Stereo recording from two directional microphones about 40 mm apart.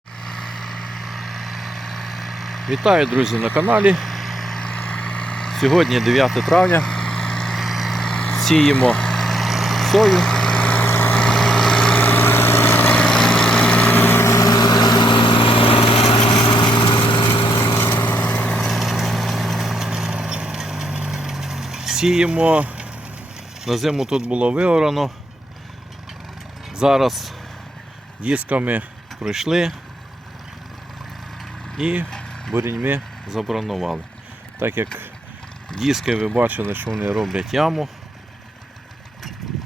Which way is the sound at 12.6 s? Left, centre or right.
Left.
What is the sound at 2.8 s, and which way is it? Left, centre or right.
Speech, right.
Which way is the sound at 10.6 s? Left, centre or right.
Left.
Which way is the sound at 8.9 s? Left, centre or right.
Left.